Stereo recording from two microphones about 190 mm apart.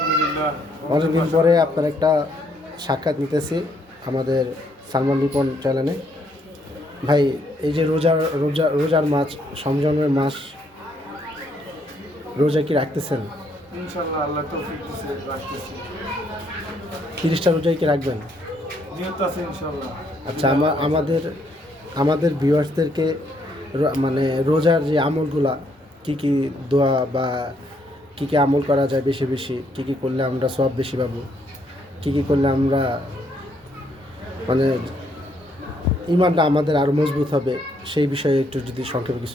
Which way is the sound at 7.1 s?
25° right (ahead or behind).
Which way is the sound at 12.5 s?
30° right (ahead or behind).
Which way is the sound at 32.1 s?
25° right (ahead or behind).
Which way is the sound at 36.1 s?
25° right (ahead or behind).